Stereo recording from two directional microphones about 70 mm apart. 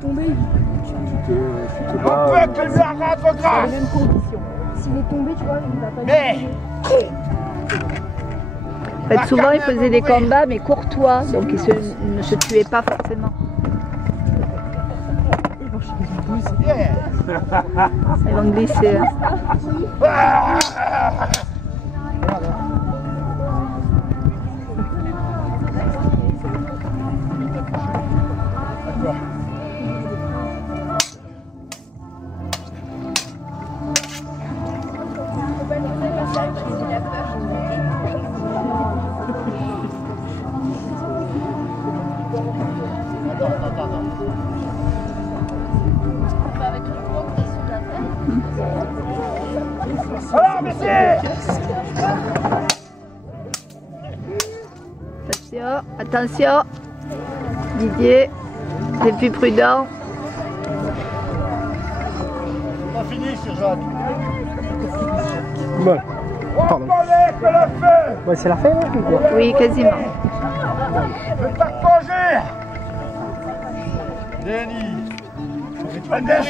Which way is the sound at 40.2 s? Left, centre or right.
Left.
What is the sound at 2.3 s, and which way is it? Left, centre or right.
Speech, centre.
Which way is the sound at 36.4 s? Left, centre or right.
Left.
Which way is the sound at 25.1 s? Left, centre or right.
Left.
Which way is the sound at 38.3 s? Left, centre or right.
Left.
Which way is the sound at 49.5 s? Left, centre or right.
Left.